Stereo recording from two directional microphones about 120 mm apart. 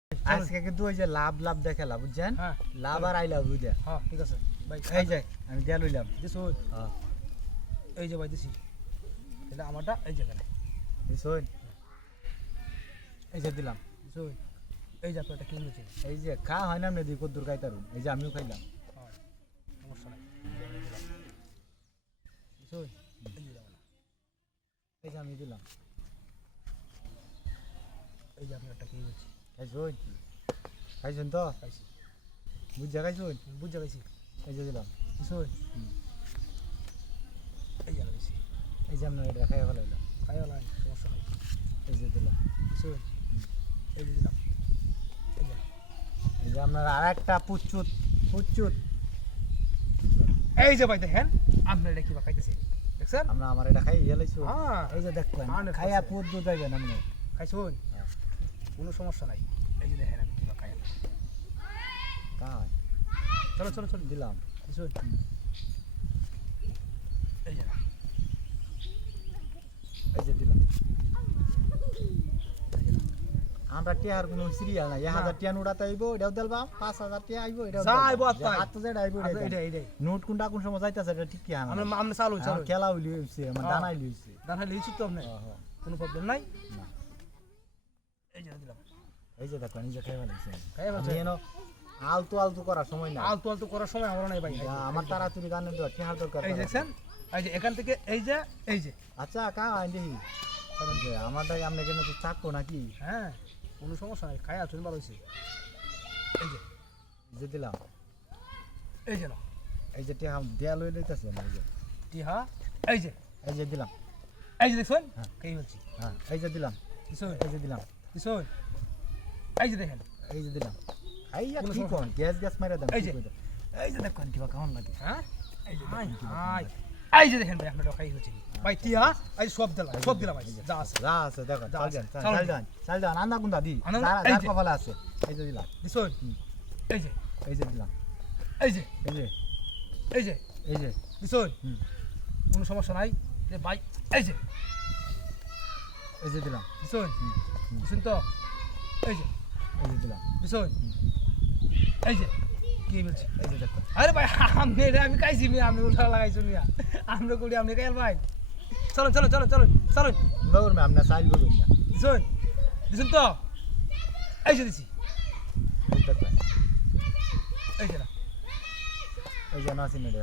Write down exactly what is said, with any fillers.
আজকে কিন্তু ওই যে লাভ লাভ দেখালা বুঝছেন লাভ আর আই লাভ ইউ দে হ্যাঁ ঠিক আছে ভাই এই যে আমি দিয়া লইলাম দিছো হ্যাঁ এই যে ভাই দিছি এটা আমারটা এই জায়গায় দিছো এই যে দিলাম দিছো এই যে আপনারটা কি নিচে এই যে খা হয় না আমি দি কদ্দুর খাইতারুম এই যে আমিও খাইলাম হ্যাঁ সমস্যা নাই দিছো এই যে দাও এই যে আমি দিলাম এই যে আপনারটা কি নিচে খাইছুন খাইছুন তো খাইছি বুঝা খাইছুন বুঝা খাইছি এই যে দিলাম দিছুন এই যে খাইছি এই যে আমরা এটা খাই ফেলাইলাম খাই ফেলাই সমস্যা নাই এই যে দিলাম দিছুন এই যে দিলাম এই যে এই যে আপনার আর একটা পুচুত পুচুত এই যে ভাই দেখেন আপনার এটা কি বা খাইতেছেন দেখছেন আমরা আমার এটা খাই গেলাইছো হ্যাঁ এই যে দেখবেন খাইয়া পদ্দু যাবেন আপনি খাইছুন কোনো সমস্যা নাই এই যে দেখেন আমি কিবা খাই তাই চলো চলো চলো দিলাম কিছু এই যে এই যে দিলাম আমরা টিয়ার কোনো সিরিয়াল না এক হাজার টিয়া নোট আইবো এটাও দিলবা পাঁচ হাজার টিয়া আইবো এটাও যাইবো তাই হাত যে আইবো এটা এটা নোট কোনটা কোন সময় যাইতাছে এটা ঠিক কি আমরা আমরা চালু চালু খেলা হইলি হইছে মানে দানাই লইছে দানাই লইছি তো আপনি হ্যাঁ কোনো প্রবলেম নাই না এই যে দিলাম এই যে দেখো নিজে খাইবা লাগছে খাইবা যেন আলতু আলতু করার সময় না আলতু আলতু করার সময় আমার নাই ভাই আমার তাড়াতাড়ি গানের দরকার টিহার দরকার এই দেখছেন এই যে এখান থেকে এই যে এই যে আচ্ছা কা আই দেখি কারণ যে আমারটাই আপনি কেন তো চাকো নাকি হ্যাঁ কোনো সমস্যা নাই খায়া তুমি ভালো হইছে এই যে যে দিলাম এই যে না এই যে টিহা দেয়া লই লইতাছে না এই যে টিহা এই যে এই যে দিলাম এই যে দেখুন হ্যাঁ কই বলছি হ্যাঁ এই যে দিলাম দিছো এই যে দিলাম দিছো এই যে দেখেন এই যে দিলাম আইয়া কি কোন গ্যাস গ্যাস মাইরা দাও এই যে এই যে দেখুন কিবা কেমন লাগে হ্যাঁ এই যে হাই এই যে দেখেন ভাই আপনারা খাই হচ্ছে ভাই টিয়া এই সব দিলাম সব দিলাম ভাই যা আছে যা আছে দেখো চাল দেন চাল দেন চাল দেন আন্না কোনটা দি যার কপালে আছে এই যে দিলাম দিছো এই যে এই যে দিলাম এই যে এই যে এই যে এই যে দিছো কোনো সমস্যা নাই যে ভাই এই যে এই যে দিলাম দিছো দিছেন তো এই যে এই যে দিলাম দিছো এই যে কি বলছি এই যে দেখো আরে ভাই আমি আমি খাইছি মি আমি উল্টা লাগাইছি মিয়া আমরা কোডি আপনি খাইল ভাই চলো চলো চলো চলো চলো বাবুর মে আমরা সাইল বলুন না দিছো দিছেন তো এই যে দিছি এই যে না এই যে না সিনে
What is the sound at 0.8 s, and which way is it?
Speech, 25° left (ahead or behind).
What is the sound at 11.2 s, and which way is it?
Speech, 30° left (ahead or behind).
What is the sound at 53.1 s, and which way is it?
Speech, 25° left (ahead or behind).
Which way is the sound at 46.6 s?
25° left (ahead or behind).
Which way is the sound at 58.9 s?
15° left (ahead or behind).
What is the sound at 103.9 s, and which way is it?
Speech, 20° left (ahead or behind).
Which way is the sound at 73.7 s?
35° left (ahead or behind).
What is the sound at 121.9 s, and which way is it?
Speech, 5° left (ahead or behind).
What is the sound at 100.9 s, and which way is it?
A child's voice, 45° left (ahead or behind).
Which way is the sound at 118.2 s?
20° left (ahead or behind).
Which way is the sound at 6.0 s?
25° left (ahead or behind).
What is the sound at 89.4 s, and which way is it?
Speech, 25° left (ahead or behind).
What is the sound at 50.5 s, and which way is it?
Speech, 25° left (ahead or behind).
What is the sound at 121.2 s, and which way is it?
Speech, 30° left (ahead or behind).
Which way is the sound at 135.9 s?
25° left (ahead or behind).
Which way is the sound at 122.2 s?
25° left (ahead or behind).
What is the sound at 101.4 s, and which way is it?
Speech, 30° left (ahead or behind).